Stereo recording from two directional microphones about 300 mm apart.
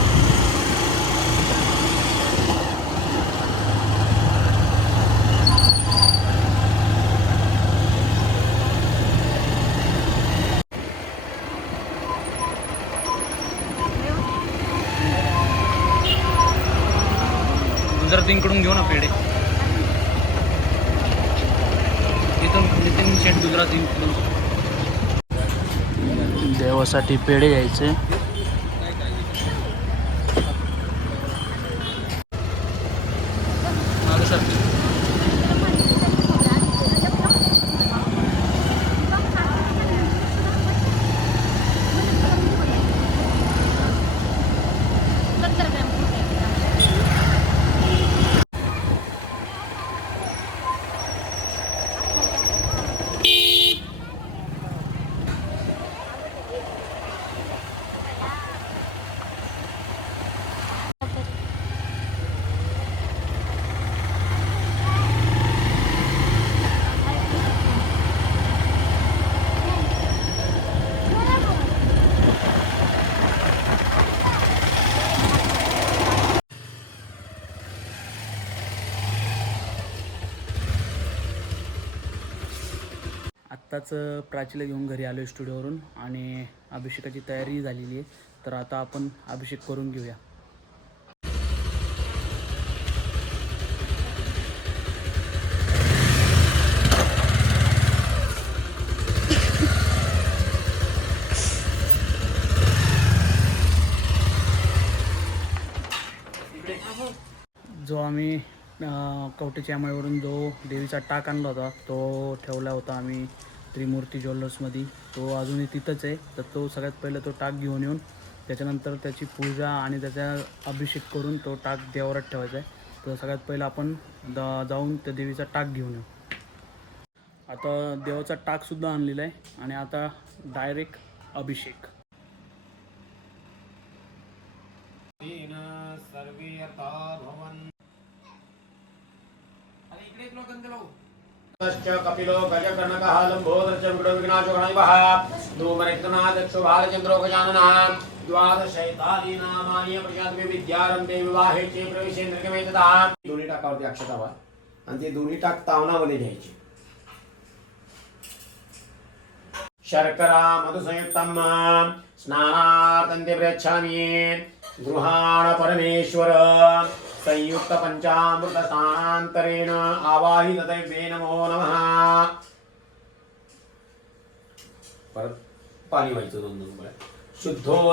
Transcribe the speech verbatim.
जरा तिकडून घेऊ ना पेढे. इथून नितीन शेठ गुजरात इकडून. देवासाठी पेढे घ्यायचे. आत्ताच प्राचीला घेऊन घरी आलो आहे स्टुडिओवरून आणि अभिषेकाची तयारी झालेली आहे. तर आता आपण अभिषेक करून घेऊया. जो आम्ही कवटेच्या माळीवरून जो देवीचा टाक आणला होता तो ठेवला होता आम्ही त्रिमूर्ती ज्वेलर्समध्ये. तो अजूनही तिथंच आहे. तर तो सगळ्यात पहिलं तो टाक घेऊन येऊन त्याच्यानंतर त्याची पूजा आणि त्याचा अभिषेक करून तो टाक देवारात ठेवायचा आहे. तर सगळ्यात पहिलं आपण दा जाऊन त्या देवीचा टाक घेऊन येऊ. आता देवाचा टाकसुद्धा आणलेला आहे आणि आता डायरेक्ट अभिषेक. कपिलो गजकर्णकः लंबोदरश्च विघ्नाशो गणैवः धूमरक्तनाथक्षो भालचन्द्रो गजाननः द्वादशैतादीनामानि प्रजापति विद्यारंभे विवाहे चे प्रवेशेंद्रगमे तथा. दोन्ही टाकावरती अक्षता वा आणि ते दोन्ही टाक तावनामध्ये घ्यायचे. शर्करा मधुसंयुक्तम स्नानार्थं ते प्रयच्छामि गृहाण परमेश्वर संयुक्त पंचामृत स्नानांतरेण आवाहित दैवे नमो नमः. परत पाणी व्हायचं दोन दोन वेळा. शुद्धो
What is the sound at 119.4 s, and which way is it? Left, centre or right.
Speech, left.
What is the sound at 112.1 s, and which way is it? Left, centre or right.
Speech, centre.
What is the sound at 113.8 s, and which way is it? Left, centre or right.
Speech, centre.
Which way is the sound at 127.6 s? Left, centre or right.
Centre.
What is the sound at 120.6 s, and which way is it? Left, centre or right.
Speech, centre.